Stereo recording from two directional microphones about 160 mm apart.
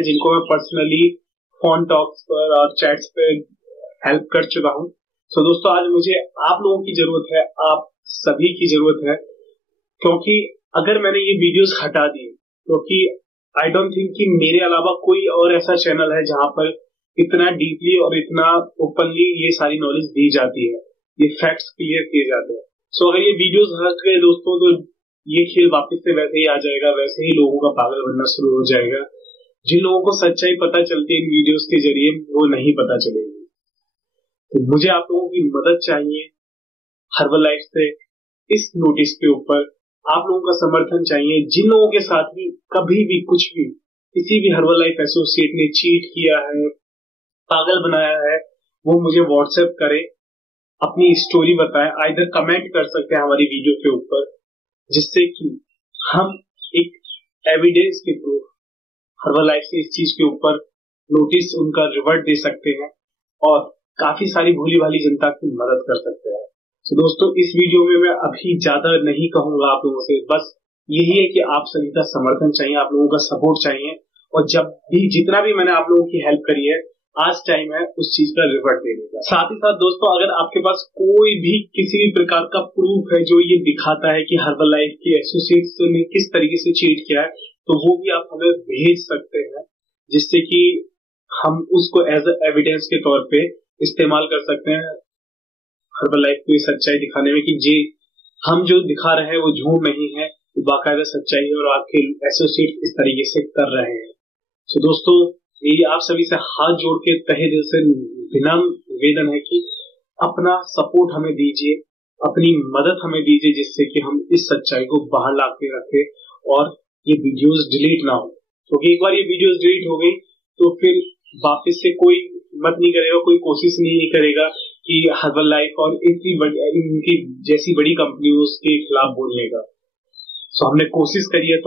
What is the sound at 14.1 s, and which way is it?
Speech, 15° left (ahead or behind).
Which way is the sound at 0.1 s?
Centre (ahead or behind).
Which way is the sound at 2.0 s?
15° left (ahead or behind).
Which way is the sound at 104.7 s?
Centre (ahead or behind).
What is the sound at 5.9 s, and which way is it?
Speech, 10° left (ahead or behind).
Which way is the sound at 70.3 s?
Centre (ahead or behind).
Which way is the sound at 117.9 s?
20° left (ahead or behind).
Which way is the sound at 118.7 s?
Centre (ahead or behind).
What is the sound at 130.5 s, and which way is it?
Speech, 5° left (ahead or behind).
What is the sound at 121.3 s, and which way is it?
Speech, 5° left (ahead or behind).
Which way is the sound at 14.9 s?
Centre (ahead or behind).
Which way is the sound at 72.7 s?
Centre (ahead or behind).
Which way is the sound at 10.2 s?
20° left (ahead or behind).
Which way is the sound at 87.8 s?
5° left (ahead or behind).